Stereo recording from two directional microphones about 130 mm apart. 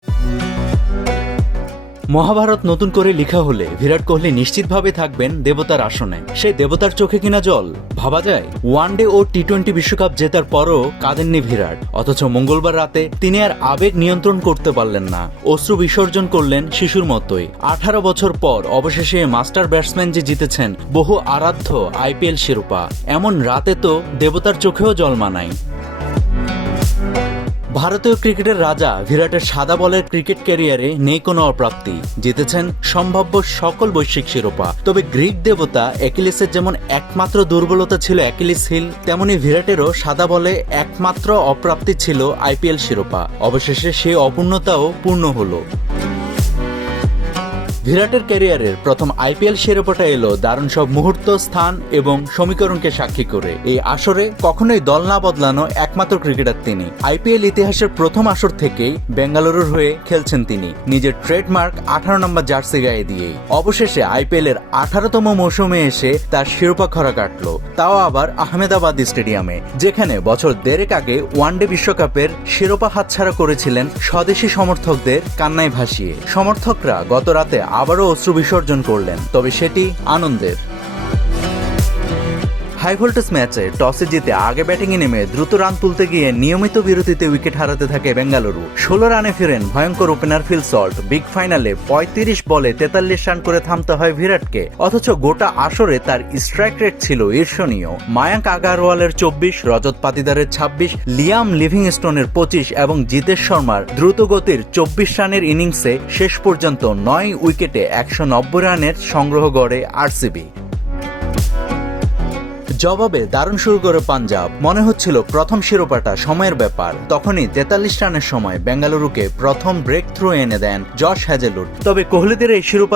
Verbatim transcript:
মহাভারত নতুন করে লেখা হলে বিরাট কোহলি নিশ্চিতভাবে থাকবেন দেবতার আসনে। সেই দেবতার চোখে কিনা জল ভাবা যায়। ওয়ানডে ও টি টোয়েন্টি বিশ্বকাপ জেতার পরও কাঁদেননি বিরাট, অথচ মঙ্গলবার রাতে তিনি আর আবেগ নিয়ন্ত্রণ করতে পারলেন না, অশ্রু বিসর্জন করলেন শিশুর মতোই। আঠারো বছর পর অবশেষে মাস্টার ব্যাটসম্যান যে জিতেছেন বহু আরাধ্য আইপিএল শিরোপা, এমন রাতে তো দেবতার চোখেও জল মানায়। ভারতীয় ক্রিকেটের রাজা বিরাটের সাদা বলের ক্রিকেট ক্যারিয়ারে নেই কোনো অপ্রাপ্তি, জিতেছেন সম্ভাব্য সকল বৈশ্বিক শিরোপা। তবে গ্রিক দেবতা অ্যাকিলিসের যেমন একমাত্র দুর্বলতা ছিল অ্যাকিলিস হিল, তেমনি বিরাটেরও সাদা বলে একমাত্র অপ্রাপ্তি ছিল আইপিএল শিরোপা। অবশেষে সেই অপূর্ণতাও পূর্ণ হলো। বিরাটের ক্যারিয়ারের প্রথম আইপিএল শিরোপাটা এলো দারুণ সব মুহূর্ত, স্থান এবং সমীকরণকে সাক্ষী করে। এই আসরে কখনোই দল না বদলানো একমাত্র ক্রিকেটার তিনি। আইপিএল ইতিহাসের প্রথম আসর থেকেই বেঙ্গালুরুর হয়ে খেলছেন তিনি, নিজের ট্রেডমার্ক আঠারো নম্বর জার্সি গায়ে দিয়েই। অবশেষে আইপিএল এর আঠারোতম মৌসুমে এসে তার শিরোপা খরা কাটল, তাও আবার আহমেদাবাদ স্টেডিয়ামে, যেখানে বছর দেড়েক আগে ওয়ানডে বিশ্বকাপের শিরোপা হাতছাড়া করেছিলেন স্বদেশি সমর্থকদের কান্নায় ভাসিয়ে। সমর্থকরা গত রাতে আবারও অশ্রু বিসর্জন করলেন, তবে সেটি আনন্দের। হাই ভোল্টেজ ম্যাচে টসে জিতে আগে ব্যাটিংয়ে নেমে দ্রুত রান তুলতে গিয়ে নিয়মিত বিরতিতে উইকেট হারাতে থাকে বেঙ্গালুরু। ষোলো রানে ফিরেন ভয়ঙ্কর ওপেনার ফিল সল্ট। বিগ ফাইনালে পঁয়ত্রিশ বলে তেতাল্লিশ রান করে থামতে হয় বিরাটকে, অথচ গোটা আসরে তার স্ট্রাইক রেট ছিল ঈর্ষণীয়। মায়াঙ্ক আগারওয়ালের চব্বিশ, রজত পাতিদারের ছাব্বিশ, লিয়াম লিভিংস্টোনের পঁচিশ এবং জিতেশ শর্মার দ্রুতগতির চব্বিশ রানের ইনিংসে শেষ পর্যন্ত নয় উইকেটে একশো নব্বই রানের সংগ্রহ গড়ে আরসিবি। জবাবে দারুণ শুরু করে পাঞ্জাব। মনে হচ্ছিল প্রথম শিরোপাটা সময়ের ব্যাপার। তখনই তেতাল্লিশ রানের সময় বেঙ্গালুরুকে প্রথম ব্রেক থ্রু এনে দেন জশ হ্যাজেলউড। তবে কোহলিদের এই শিরোপা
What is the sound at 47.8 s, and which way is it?
Speech, 35° right (ahead or behind).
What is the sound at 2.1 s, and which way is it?
Speech, 40° right (ahead or behind).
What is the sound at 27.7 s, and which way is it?
Speech, 35° right (ahead or behind).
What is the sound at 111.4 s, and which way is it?
Music, centre (ahead or behind).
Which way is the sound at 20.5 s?
40° right (ahead or behind).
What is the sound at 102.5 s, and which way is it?
Speech, 20° right (ahead or behind).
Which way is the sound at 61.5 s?
30° right (ahead or behind).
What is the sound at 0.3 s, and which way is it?
Music, centre (ahead or behind).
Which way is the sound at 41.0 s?
35° right (ahead or behind).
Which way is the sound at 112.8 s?
25° right (ahead or behind).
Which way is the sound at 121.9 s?
15° right (ahead or behind).